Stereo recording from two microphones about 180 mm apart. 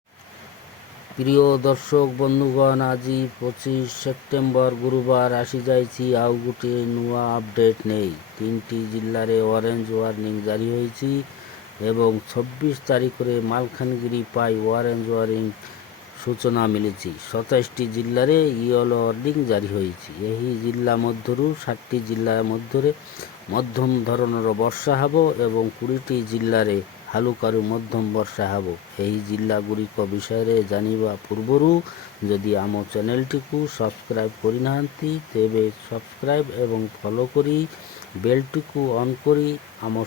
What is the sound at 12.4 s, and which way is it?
Speech, 55° left (ahead or behind).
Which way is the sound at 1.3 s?
55° left (ahead or behind).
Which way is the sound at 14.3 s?
65° left (ahead or behind).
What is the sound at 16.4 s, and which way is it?
Speech, 60° left (ahead or behind).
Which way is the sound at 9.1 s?
60° left (ahead or behind).